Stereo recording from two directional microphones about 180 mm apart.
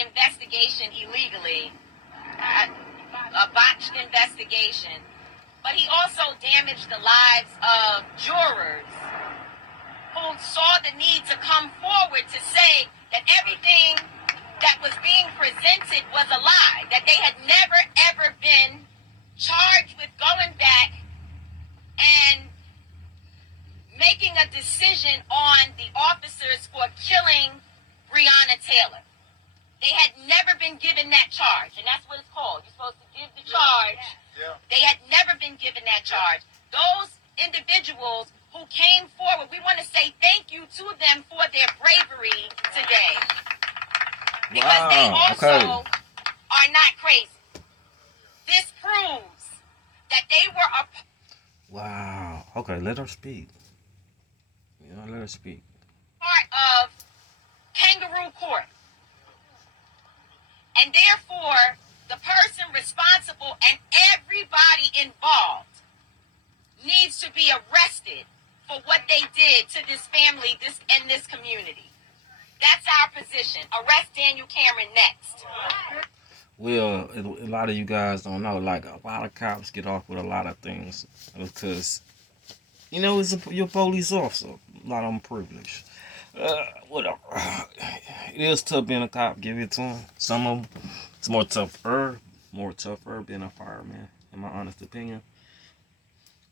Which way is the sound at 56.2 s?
25° left (ahead or behind).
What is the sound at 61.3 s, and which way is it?
A woman's voice, 25° left (ahead or behind).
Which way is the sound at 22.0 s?
20° left (ahead or behind).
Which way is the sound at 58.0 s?
25° left (ahead or behind).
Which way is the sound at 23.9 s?
25° left (ahead or behind).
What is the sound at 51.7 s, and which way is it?
Groan, 15° right (ahead or behind).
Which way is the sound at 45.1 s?
20° left (ahead or behind).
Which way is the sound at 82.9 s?
15° right (ahead or behind).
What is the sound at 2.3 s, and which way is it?
Goose, 25° left (ahead or behind).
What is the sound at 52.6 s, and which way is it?
Speech, 15° right (ahead or behind).